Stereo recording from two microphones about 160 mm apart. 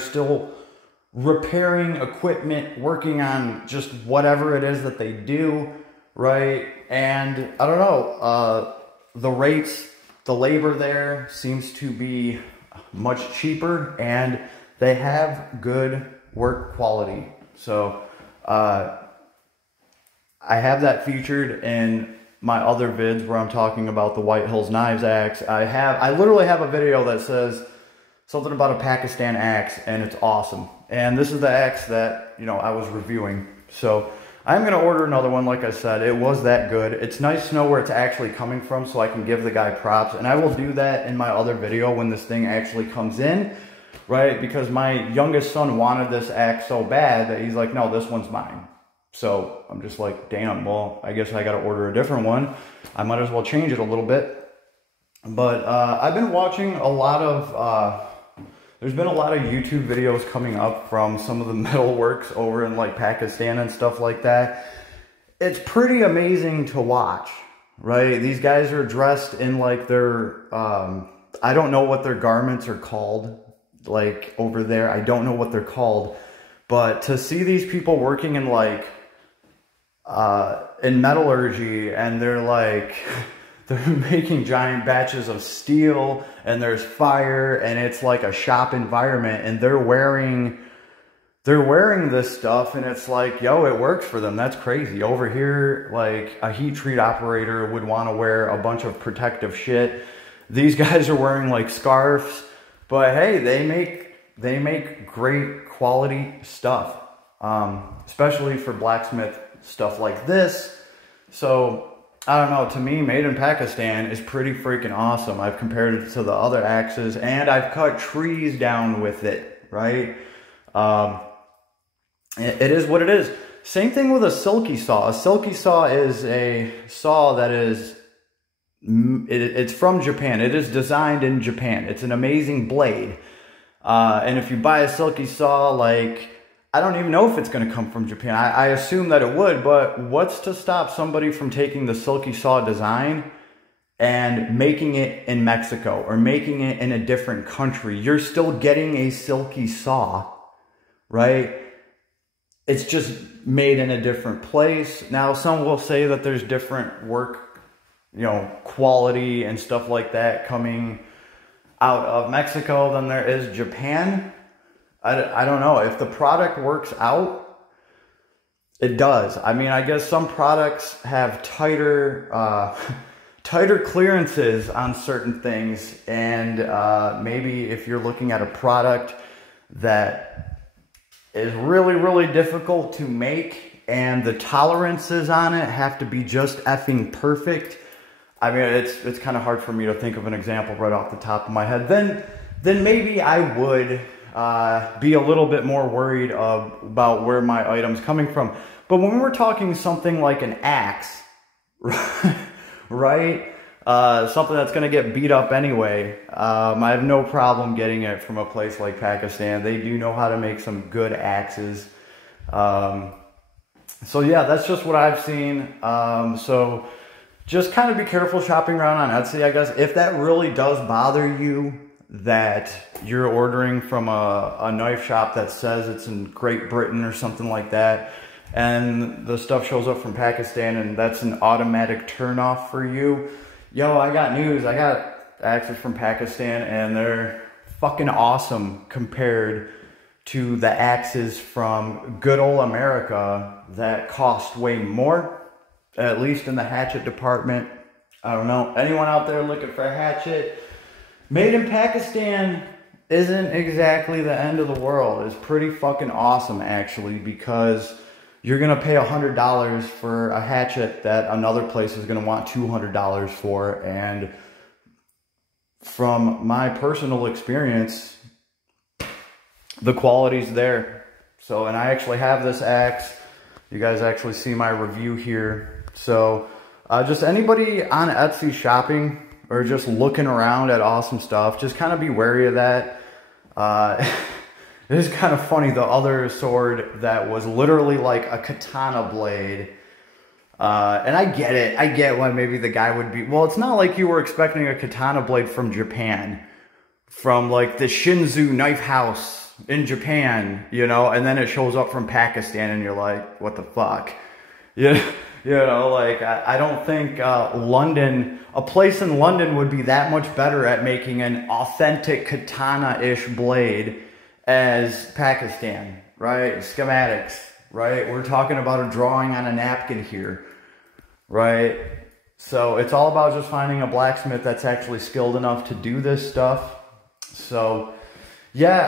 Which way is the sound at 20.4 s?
5° left (ahead or behind).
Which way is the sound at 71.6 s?
15° left (ahead or behind).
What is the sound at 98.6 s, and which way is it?
Speech, 10° left (ahead or behind).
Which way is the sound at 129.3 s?
5° left (ahead or behind).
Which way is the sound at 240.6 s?
15° left (ahead or behind).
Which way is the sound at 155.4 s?
10° left (ahead or behind).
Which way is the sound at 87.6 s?
15° left (ahead or behind).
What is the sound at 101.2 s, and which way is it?
Speech, 5° right (ahead or behind).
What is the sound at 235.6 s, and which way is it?
Speech, 10° left (ahead or behind).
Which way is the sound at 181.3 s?
25° left (ahead or behind).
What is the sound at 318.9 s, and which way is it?
Speech, 20° left (ahead or behind).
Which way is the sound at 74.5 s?
25° left (ahead or behind).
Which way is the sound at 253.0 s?
15° left (ahead or behind).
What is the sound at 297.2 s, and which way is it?
Speech, 5° left (ahead or behind).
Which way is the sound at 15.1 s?
20° left (ahead or behind).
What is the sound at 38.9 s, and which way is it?
Speech, 15° left (ahead or behind).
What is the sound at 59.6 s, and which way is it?
Speech, 15° left (ahead or behind).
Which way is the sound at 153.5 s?
30° left (ahead or behind).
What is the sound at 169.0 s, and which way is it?
A man's voice, 20° left (ahead or behind).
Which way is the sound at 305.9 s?
15° left (ahead or behind).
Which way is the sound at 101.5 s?
10° left (ahead or behind).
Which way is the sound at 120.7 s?
40° left (ahead or behind).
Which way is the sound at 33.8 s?
5° left (ahead or behind).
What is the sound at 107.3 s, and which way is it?
Speech, 10° left (ahead or behind).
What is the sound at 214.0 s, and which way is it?
A man's voice, 15° left (ahead or behind).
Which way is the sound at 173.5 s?
15° left (ahead or behind).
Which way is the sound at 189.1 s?
10° left (ahead or behind).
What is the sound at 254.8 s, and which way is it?
Speech, 5° left (ahead or behind).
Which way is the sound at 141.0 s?
15° left (ahead or behind).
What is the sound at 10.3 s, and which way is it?
Speech, 20° left (ahead or behind).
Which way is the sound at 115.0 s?
10° left (ahead or behind).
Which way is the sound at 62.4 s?
15° left (ahead or behind).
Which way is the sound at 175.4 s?
20° left (ahead or behind).